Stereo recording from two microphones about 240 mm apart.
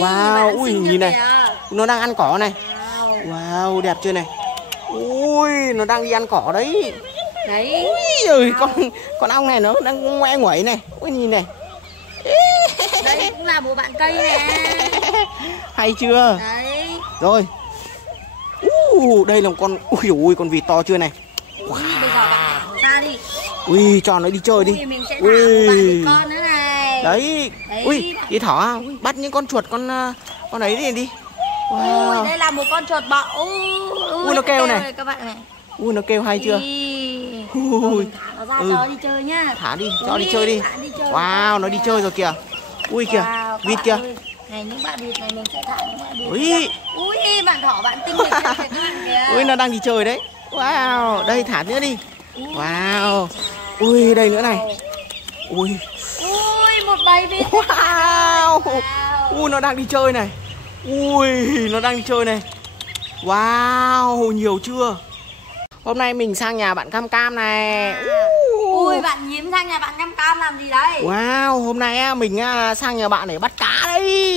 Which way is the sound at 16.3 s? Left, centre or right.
Right.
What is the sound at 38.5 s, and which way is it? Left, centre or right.
Speech, right.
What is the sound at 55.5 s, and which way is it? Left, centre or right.
Speech, left.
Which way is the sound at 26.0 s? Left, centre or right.
Right.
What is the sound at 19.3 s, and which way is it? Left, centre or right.
Speech, centre.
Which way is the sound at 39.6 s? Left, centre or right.
Centre.